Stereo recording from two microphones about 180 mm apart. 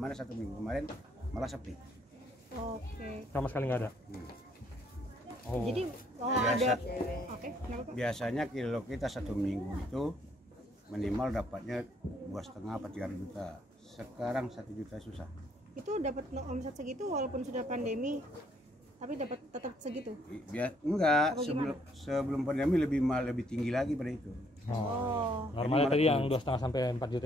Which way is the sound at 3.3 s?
10° left (ahead or behind).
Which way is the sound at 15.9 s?
40° right (ahead or behind).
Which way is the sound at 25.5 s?
35° left (ahead or behind).